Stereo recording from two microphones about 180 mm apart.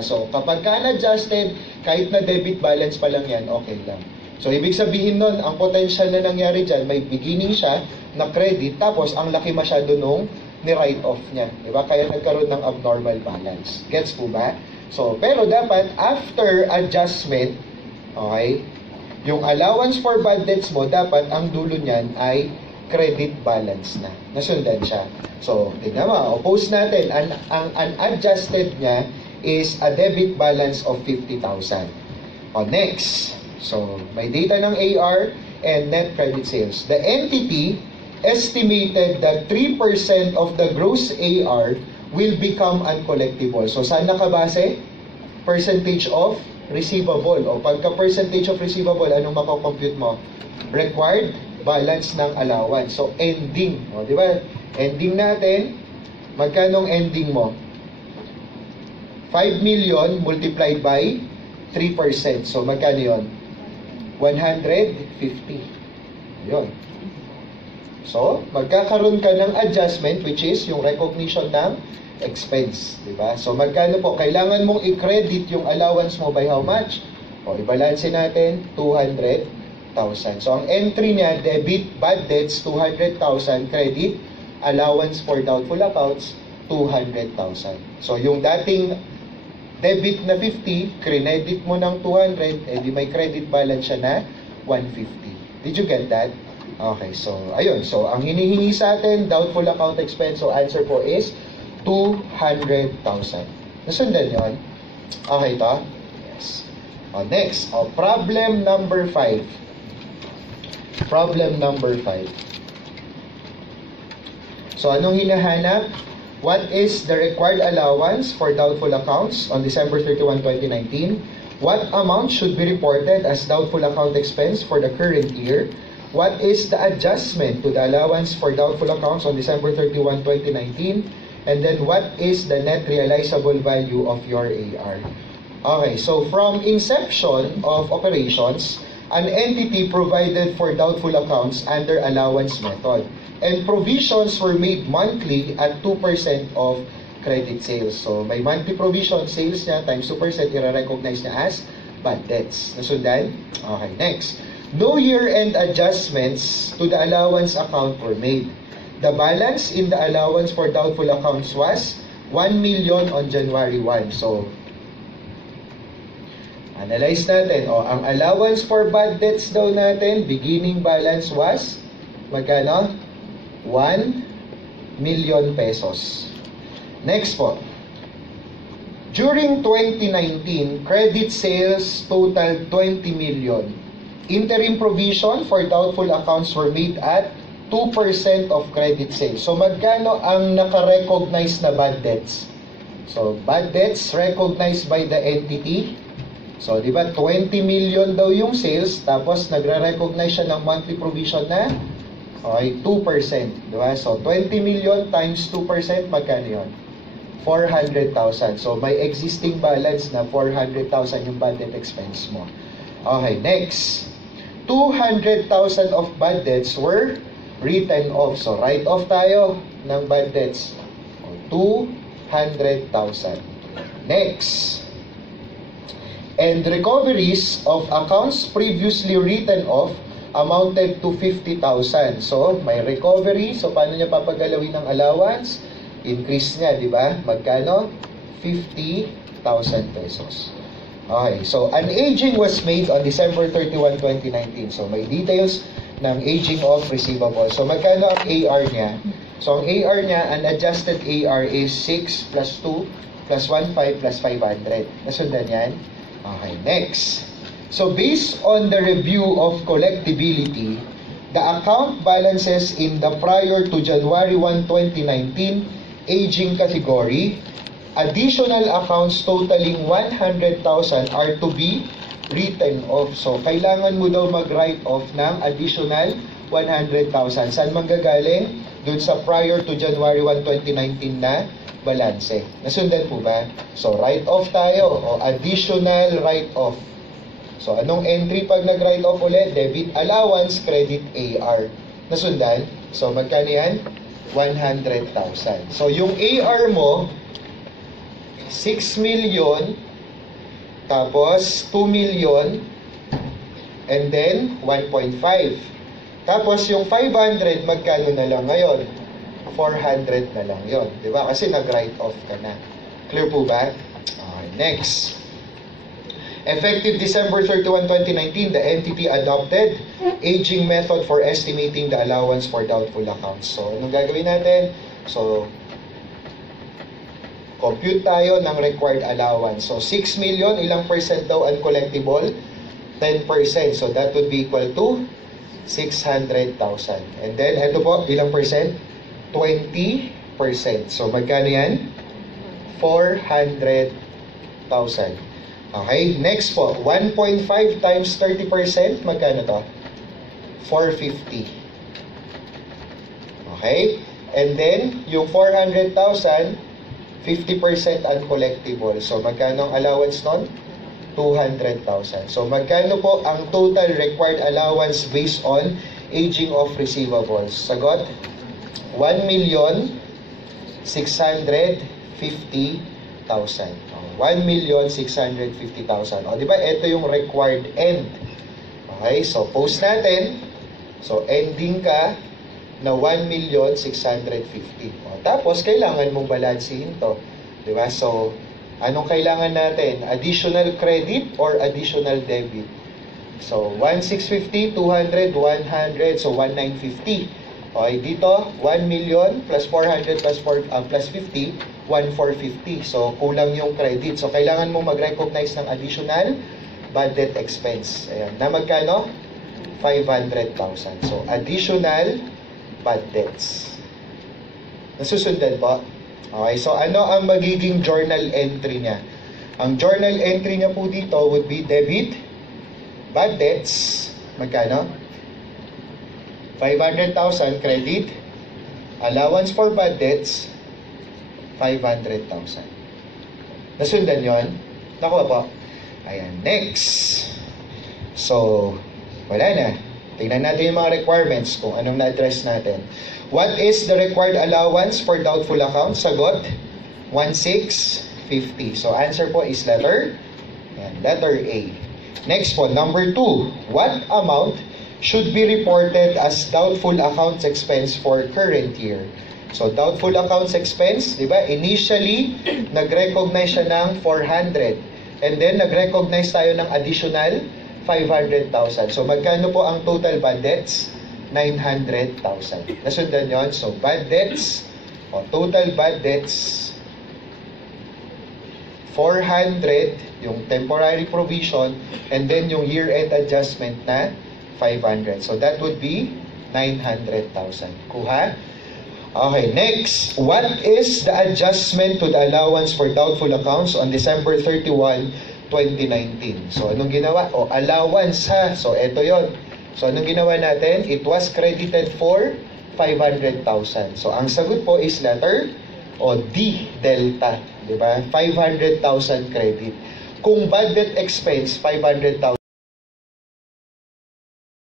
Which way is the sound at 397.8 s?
40° right (ahead or behind).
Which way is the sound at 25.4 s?
25° right (ahead or behind).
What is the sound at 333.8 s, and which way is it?
A man's voice, 35° right (ahead or behind).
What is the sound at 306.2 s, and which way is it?
A man's voice, 45° right (ahead or behind).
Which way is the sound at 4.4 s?
30° right (ahead or behind).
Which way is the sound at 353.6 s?
40° right (ahead or behind).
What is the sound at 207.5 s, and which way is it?
A man's voice, 35° right (ahead or behind).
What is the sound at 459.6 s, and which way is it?
A man's voice, 40° right (ahead or behind).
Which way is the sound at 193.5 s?
35° right (ahead or behind).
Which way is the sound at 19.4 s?
30° right (ahead or behind).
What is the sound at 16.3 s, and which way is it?
A man's voice, 30° right (ahead or behind).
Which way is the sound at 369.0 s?
40° right (ahead or behind).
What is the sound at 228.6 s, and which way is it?
A man's voice, 30° right (ahead or behind).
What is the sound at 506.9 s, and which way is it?
A man's voice, 45° right (ahead or behind).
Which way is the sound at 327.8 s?
45° right (ahead or behind).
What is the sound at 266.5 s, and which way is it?
A man's voice, 40° right (ahead or behind).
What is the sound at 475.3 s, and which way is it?
A man's voice, 30° right (ahead or behind).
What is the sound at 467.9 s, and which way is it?
A man's voice, 50° right (ahead or behind).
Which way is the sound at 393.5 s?
35° right (ahead or behind).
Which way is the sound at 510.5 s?
40° right (ahead or behind).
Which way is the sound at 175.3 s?
30° right (ahead or behind).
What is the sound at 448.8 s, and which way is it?
A man's voice, 40° right (ahead or behind).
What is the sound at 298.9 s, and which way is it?
Speech, 40° right (ahead or behind).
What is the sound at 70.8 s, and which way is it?
A man's voice, 25° right (ahead or behind).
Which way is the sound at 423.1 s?
40° right (ahead or behind).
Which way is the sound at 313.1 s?
40° right (ahead or behind).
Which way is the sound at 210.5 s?
30° right (ahead or behind).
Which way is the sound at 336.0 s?
40° right (ahead or behind).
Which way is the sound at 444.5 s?
40° right (ahead or behind).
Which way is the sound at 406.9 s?
40° right (ahead or behind).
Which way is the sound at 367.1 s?
40° right (ahead or behind).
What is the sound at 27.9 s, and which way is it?
A man's voice, 25° right (ahead or behind).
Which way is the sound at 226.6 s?
30° right (ahead or behind).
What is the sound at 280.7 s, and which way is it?
Speech, 35° right (ahead or behind).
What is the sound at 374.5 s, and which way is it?
A man's voice, 35° right (ahead or behind).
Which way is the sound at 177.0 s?
30° right (ahead or behind).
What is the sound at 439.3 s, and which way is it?
A man's voice, 45° right (ahead or behind).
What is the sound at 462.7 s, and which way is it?
A man's voice, 40° right (ahead or behind).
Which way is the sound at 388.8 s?
50° right (ahead or behind).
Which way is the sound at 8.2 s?
55° right (ahead or behind).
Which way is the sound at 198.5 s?
30° right (ahead or behind).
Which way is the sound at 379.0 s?
40° right (ahead or behind).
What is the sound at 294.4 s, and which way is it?
A man's voice, 45° right (ahead or behind).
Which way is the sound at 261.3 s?
35° right (ahead or behind).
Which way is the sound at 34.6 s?
25° right (ahead or behind).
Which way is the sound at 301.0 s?
35° right (ahead or behind).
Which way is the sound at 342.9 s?
45° right (ahead or behind).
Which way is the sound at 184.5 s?
30° right (ahead or behind).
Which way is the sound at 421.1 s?
40° right (ahead or behind).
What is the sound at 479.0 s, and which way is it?
A man's voice, 45° right (ahead or behind).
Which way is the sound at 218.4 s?
35° right (ahead or behind).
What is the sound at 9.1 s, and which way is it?
A man's voice, 30° right (ahead or behind).